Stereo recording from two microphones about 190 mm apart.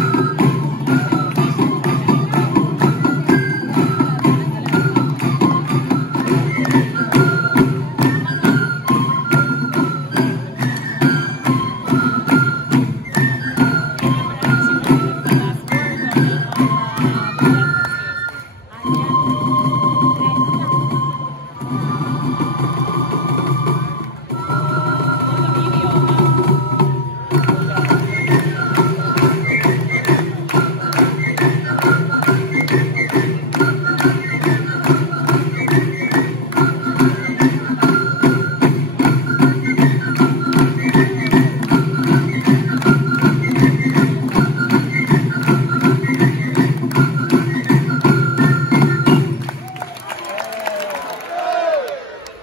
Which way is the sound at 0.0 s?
50° left (ahead or behind).